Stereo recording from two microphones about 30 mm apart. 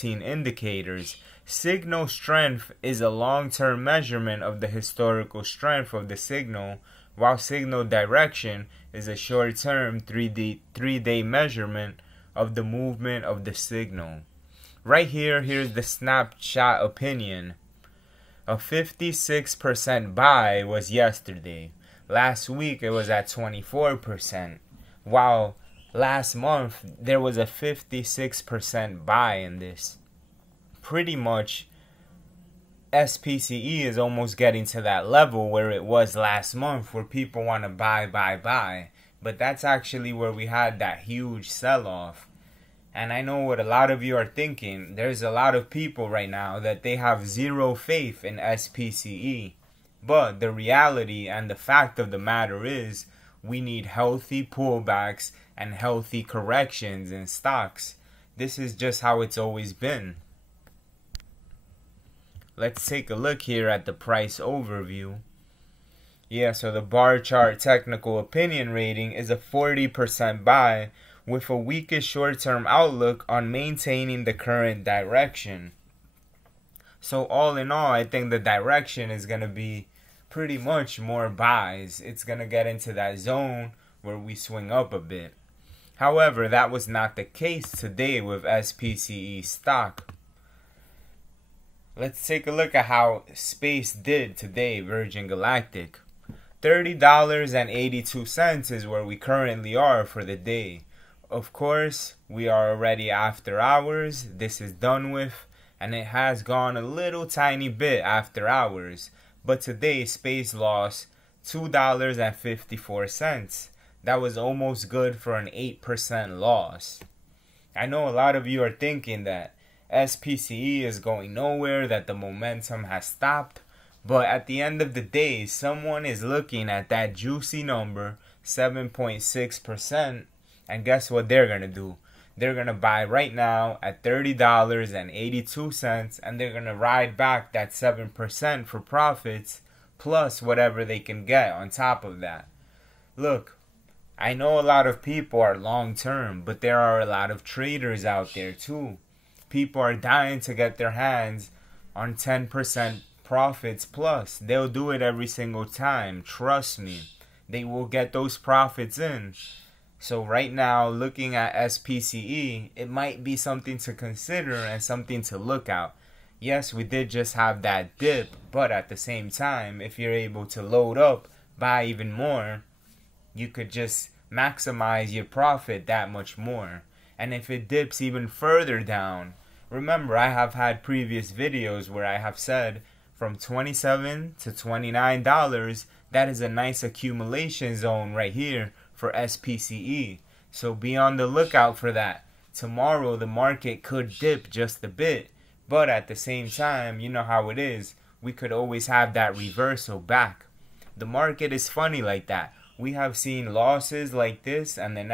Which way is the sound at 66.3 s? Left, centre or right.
Left.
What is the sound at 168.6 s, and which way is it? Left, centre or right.
Speech, centre.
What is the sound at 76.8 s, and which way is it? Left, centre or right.
Speech, centre.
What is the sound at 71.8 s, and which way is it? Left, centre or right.
Speech, left.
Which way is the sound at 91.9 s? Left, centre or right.
Centre.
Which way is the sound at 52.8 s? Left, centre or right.
Centre.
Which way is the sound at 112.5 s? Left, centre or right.
Centre.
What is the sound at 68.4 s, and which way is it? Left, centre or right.
Speech, left.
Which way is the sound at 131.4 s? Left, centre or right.
Centre.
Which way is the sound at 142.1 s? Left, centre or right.
Centre.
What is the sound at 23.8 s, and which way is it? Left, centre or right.
Speech, centre.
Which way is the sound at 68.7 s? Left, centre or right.
Centre.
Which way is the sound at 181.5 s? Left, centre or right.
Centre.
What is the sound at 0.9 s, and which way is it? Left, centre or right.
Speech, left.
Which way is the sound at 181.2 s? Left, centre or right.
Left.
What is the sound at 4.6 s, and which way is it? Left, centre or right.
Speech, left.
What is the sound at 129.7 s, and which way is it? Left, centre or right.
Speech, centre.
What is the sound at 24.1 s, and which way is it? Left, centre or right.
Speech, left.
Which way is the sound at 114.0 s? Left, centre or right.
Centre.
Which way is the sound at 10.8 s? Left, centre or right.
Centre.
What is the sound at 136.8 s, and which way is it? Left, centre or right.
Speech, centre.